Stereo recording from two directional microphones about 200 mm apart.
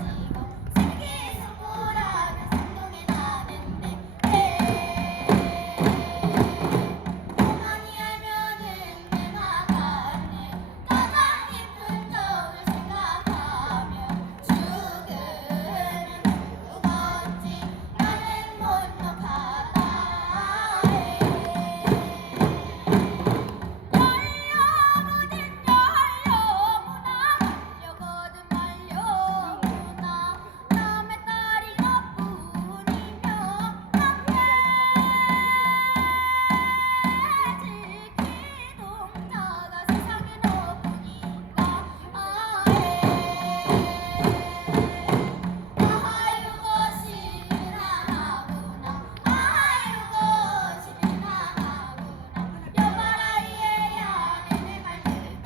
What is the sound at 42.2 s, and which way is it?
Music, 30° right (ahead or behind).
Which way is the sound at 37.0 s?
25° right (ahead or behind).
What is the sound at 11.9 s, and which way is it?
Music, 30° right (ahead or behind).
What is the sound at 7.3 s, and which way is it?
Music, 30° right (ahead or behind).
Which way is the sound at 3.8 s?
30° right (ahead or behind).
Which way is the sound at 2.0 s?
25° right (ahead or behind).